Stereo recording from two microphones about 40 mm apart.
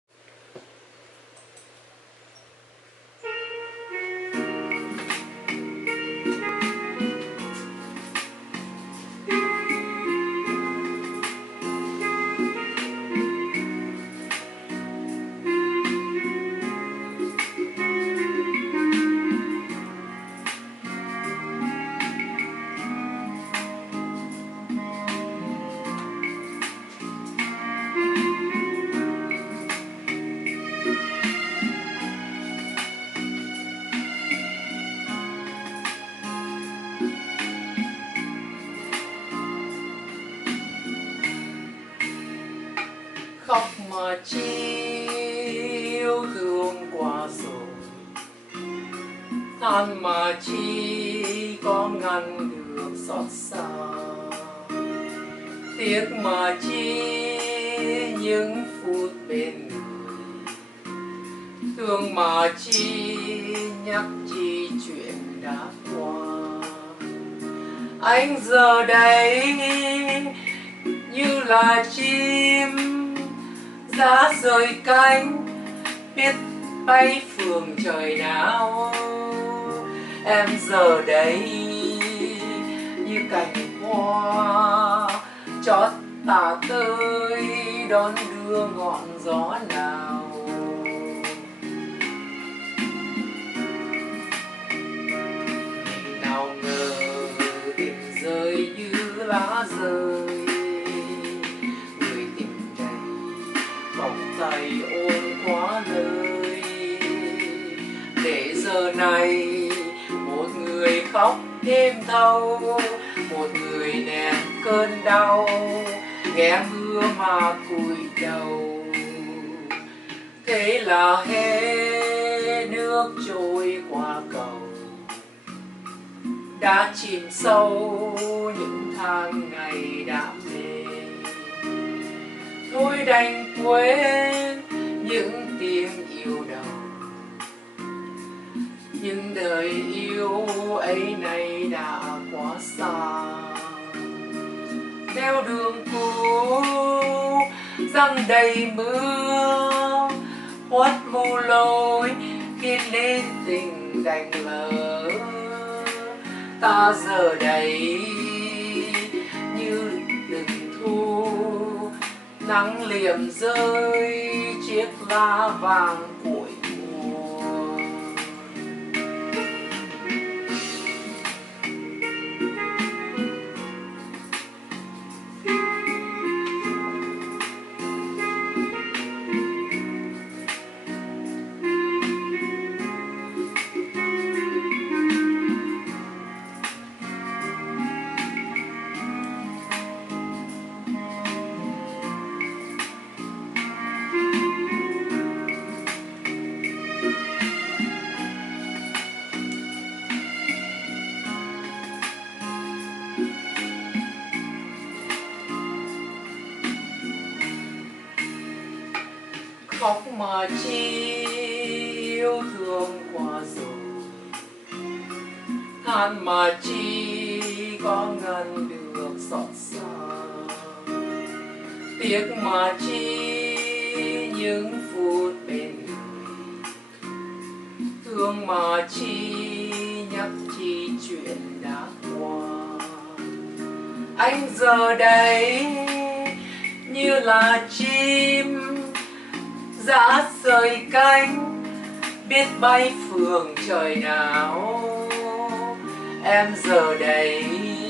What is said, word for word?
khóc mà chiếu hương qua rồi, than mà chi có ngăn được xót xa, tiếc mà chi những phút bên người, thương mà chi nhắc chi chuyện đã qua. Anh giờ đây như là chim giá rời cánh, biết bay phường trời nào. Em giờ đây như cành hoa chót tà tơi đón đưa ngọn gió nào. Mình nào ngờ tình rơi như lá rơi, người tình đầy vòng tay ôm quá lời, để giờ này một người khóc đêm thâu, một người nén cơn đau, nghe mưa mà cúi đầu. Thế là hết nước trôi qua cầu, đã chìm sâu những tháng ngày đam mê. Thôi đành quên những tiếng yêu đầu, nhưng đời yêu ấy nay đã quá xa. Theo đường cũ răng đầy mưa, khuất mù lối khiến nên tình đành lỡ. Ta giờ đây như rừng thu, nắng liềm rơi chiếc lá vàng cuối mùa. Khóc mà chi yêu thương qua rồi, than mà chi có ngăn được xót xa, tiếc mà chi những phút bên người, thương mà chi nhắc chi chuyện đã qua. Anh giờ đây như là chim giá rời cánh, biết bay phường trời nào. Em giờ đây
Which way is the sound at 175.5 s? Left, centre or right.
Centre.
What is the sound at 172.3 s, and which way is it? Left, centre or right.
Music, right.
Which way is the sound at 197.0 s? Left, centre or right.
Right.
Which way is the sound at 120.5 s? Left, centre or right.
Centre.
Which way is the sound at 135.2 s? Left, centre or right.
Centre.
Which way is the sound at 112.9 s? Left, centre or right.
Centre.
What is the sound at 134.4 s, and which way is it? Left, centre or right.
Music, centre.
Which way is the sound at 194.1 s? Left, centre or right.
Right.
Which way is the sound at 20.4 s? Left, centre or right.
Right.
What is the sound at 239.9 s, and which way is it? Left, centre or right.
Music, centre.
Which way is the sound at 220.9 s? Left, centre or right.
Right.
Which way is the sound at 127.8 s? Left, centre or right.
Centre.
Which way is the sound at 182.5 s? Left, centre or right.
Right.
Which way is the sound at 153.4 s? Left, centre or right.
Centre.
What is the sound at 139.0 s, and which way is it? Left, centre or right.
Music, centre.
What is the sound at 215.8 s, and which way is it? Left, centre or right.
Music, centre.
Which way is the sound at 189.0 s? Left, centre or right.
Right.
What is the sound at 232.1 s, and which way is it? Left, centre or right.
Music, centre.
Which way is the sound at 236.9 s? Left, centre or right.
Centre.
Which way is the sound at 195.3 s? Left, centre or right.
Right.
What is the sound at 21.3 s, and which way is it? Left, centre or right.
Music, centre.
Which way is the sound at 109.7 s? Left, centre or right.
Centre.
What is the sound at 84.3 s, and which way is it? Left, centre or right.
Music, centre.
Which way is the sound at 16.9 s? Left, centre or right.
Right.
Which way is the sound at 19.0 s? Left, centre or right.
Right.